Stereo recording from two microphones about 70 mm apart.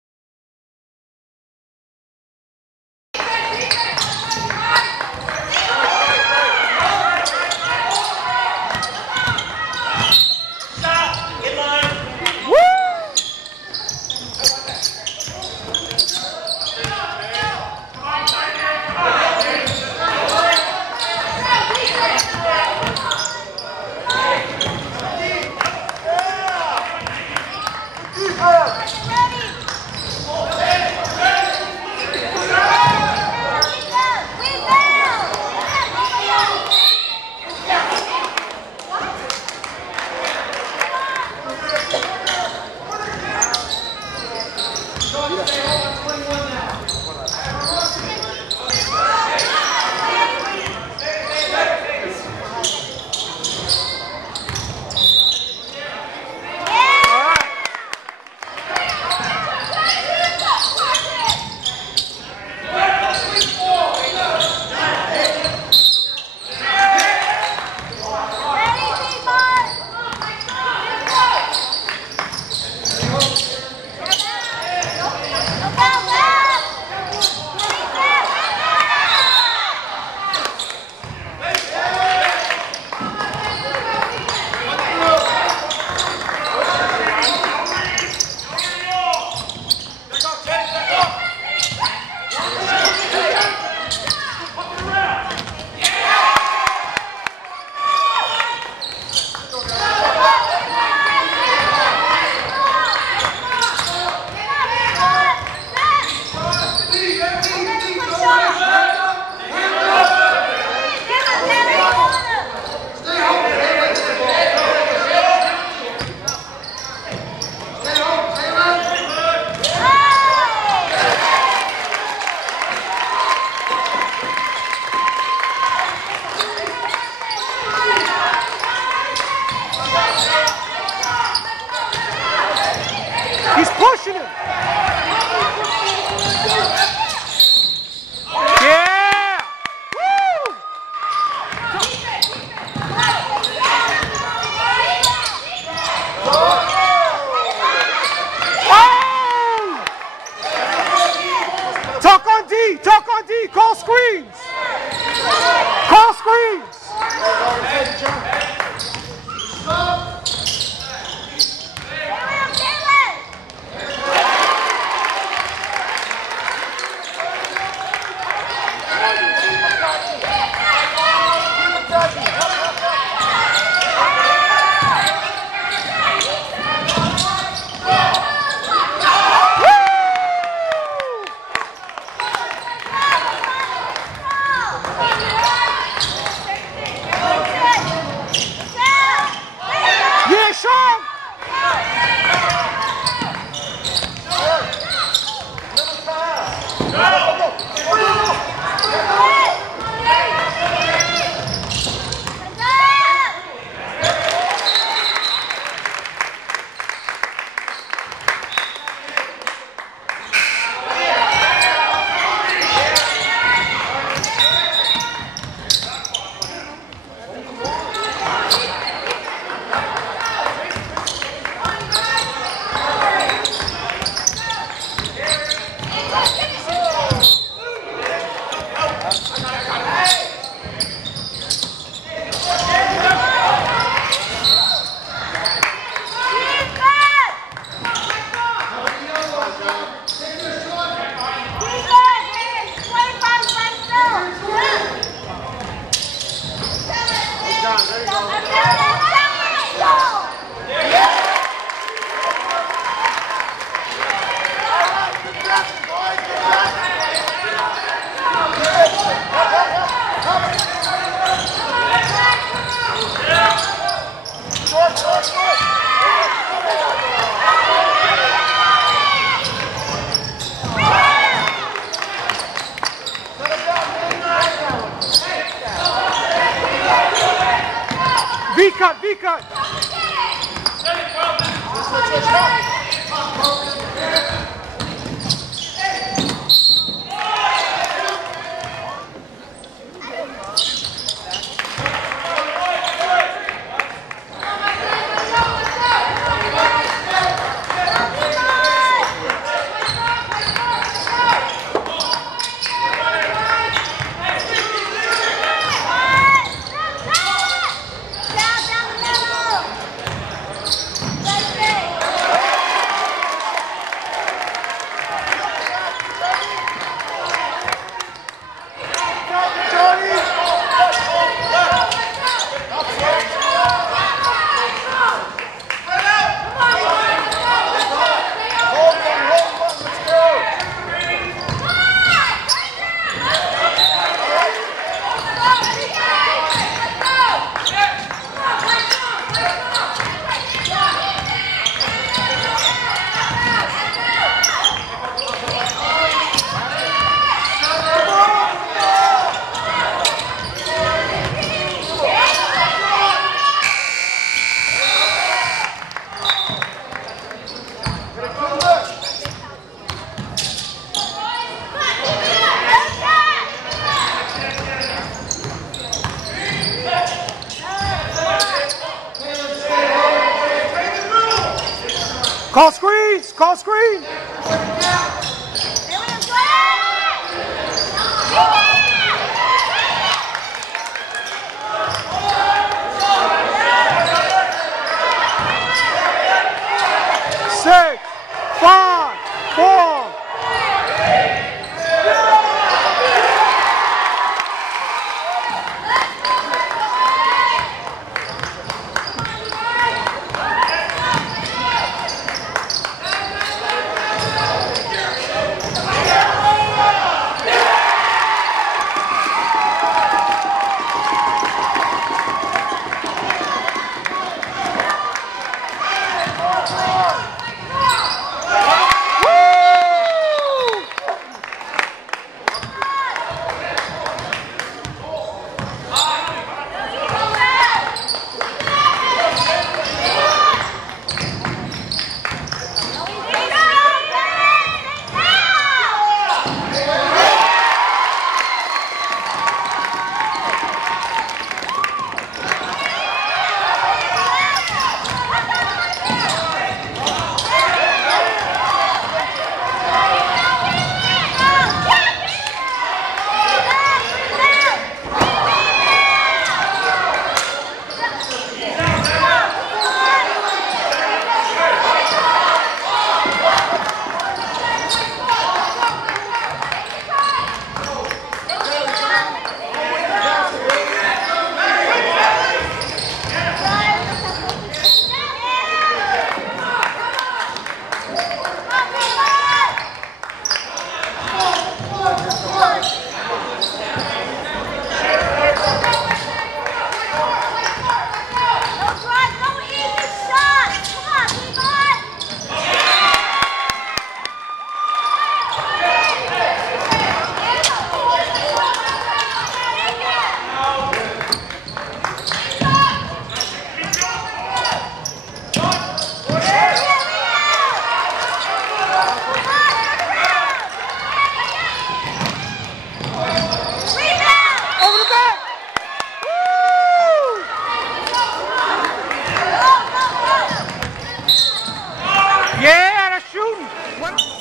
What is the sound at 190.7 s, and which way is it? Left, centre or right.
Run, right.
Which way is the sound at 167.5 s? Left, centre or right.
Right.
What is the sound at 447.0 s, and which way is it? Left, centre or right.
Basketball bounce, centre.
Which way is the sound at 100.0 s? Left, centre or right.
Right.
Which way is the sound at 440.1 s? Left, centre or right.
Right.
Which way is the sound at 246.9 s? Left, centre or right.
Right.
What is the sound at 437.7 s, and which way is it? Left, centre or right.
Applause, right.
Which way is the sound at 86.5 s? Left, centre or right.
Right.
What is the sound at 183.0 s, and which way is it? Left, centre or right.
Run, right.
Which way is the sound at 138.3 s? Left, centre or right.
Right.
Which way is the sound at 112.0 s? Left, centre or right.
Centre.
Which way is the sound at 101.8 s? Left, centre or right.
Right.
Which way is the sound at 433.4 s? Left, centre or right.
Centre.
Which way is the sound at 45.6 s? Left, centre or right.
Centre.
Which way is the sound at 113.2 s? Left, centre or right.
Centre.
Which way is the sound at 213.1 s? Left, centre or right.
Right.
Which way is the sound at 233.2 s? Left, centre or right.
Right.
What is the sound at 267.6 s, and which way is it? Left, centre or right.
Run, right.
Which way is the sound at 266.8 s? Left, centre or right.
Right.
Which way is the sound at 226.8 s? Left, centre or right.
Right.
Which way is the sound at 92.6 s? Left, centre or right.
Right.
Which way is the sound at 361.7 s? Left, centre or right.
Right.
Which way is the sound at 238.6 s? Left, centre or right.
Right.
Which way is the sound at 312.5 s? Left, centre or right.
Centre.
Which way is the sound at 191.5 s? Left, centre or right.
Centre.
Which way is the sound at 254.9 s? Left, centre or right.
Right.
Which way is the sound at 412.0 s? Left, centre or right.
Right.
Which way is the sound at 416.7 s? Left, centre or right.
Right.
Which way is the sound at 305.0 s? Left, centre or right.
Centre.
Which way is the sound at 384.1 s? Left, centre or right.
Right.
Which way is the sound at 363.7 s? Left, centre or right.
Right.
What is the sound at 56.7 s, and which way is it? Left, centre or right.
Crowd, centre.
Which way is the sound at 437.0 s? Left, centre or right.
Right.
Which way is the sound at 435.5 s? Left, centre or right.
Centre.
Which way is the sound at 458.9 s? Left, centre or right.
Centre.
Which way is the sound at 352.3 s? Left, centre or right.
Centre.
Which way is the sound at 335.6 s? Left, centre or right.
Right.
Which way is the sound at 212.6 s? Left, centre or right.
Right.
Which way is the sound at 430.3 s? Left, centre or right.
Right.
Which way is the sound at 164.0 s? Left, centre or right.
Right.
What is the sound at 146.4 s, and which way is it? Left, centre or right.
Basketball bounce, right.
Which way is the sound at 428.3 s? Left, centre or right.
Right.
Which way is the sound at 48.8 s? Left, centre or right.
Right.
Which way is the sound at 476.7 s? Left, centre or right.
Right.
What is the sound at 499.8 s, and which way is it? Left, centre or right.
Basketball bounce, right.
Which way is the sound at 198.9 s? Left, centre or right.
Right.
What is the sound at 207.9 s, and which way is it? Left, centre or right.
Applause, right.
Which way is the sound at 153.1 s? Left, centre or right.
Right.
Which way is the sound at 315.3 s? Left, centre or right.
Right.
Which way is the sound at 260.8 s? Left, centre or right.
Right.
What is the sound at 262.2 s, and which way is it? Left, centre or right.
Basketball bounce, right.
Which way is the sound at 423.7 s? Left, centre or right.
Right.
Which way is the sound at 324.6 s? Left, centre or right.
Right.